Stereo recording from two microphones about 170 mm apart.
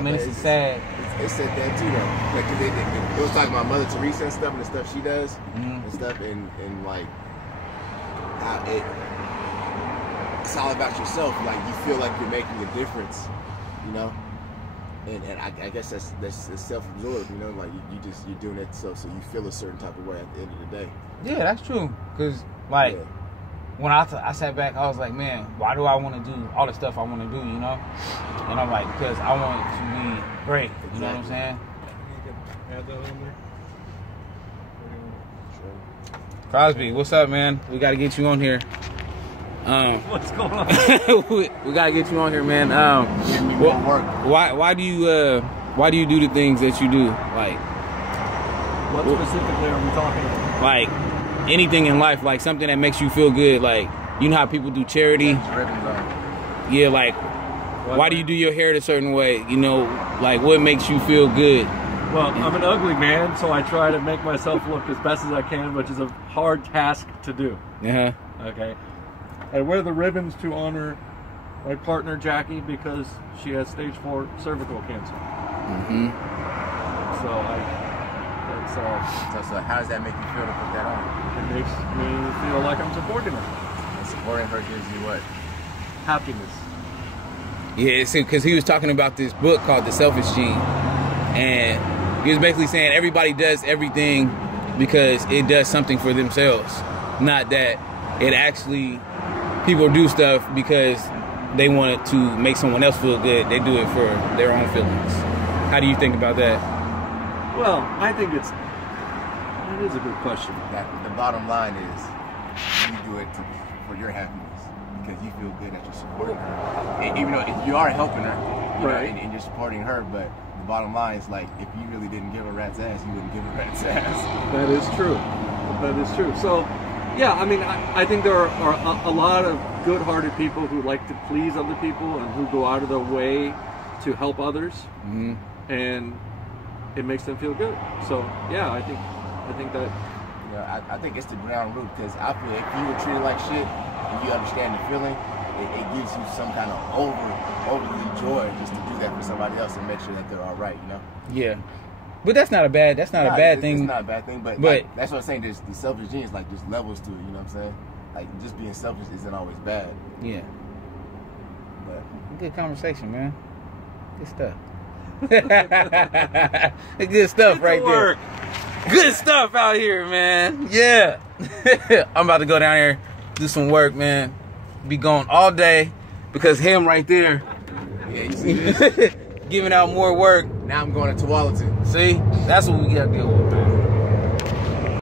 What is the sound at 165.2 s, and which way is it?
Speech, 70° right (ahead or behind).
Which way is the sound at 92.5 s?
60° right (ahead or behind).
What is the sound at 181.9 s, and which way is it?
Speech, 25° right (ahead or behind).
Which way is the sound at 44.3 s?
45° right (ahead or behind).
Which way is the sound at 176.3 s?
15° left (ahead or behind).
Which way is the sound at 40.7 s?
45° right (ahead or behind).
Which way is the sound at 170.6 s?
5° left (ahead or behind).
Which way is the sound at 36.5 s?
35° right (ahead or behind).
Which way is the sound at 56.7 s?
55° right (ahead or behind).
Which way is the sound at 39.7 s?
70° right (ahead or behind).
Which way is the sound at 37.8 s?
65° right (ahead or behind).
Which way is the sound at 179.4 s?
35° right (ahead or behind).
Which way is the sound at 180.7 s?
15° left (ahead or behind).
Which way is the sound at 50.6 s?
45° right (ahead or behind).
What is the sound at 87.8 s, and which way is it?
Speech, 70° right (ahead or behind).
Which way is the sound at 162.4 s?
70° right (ahead or behind).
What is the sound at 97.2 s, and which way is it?
Speech, 70° right (ahead or behind).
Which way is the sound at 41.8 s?
25° right (ahead or behind).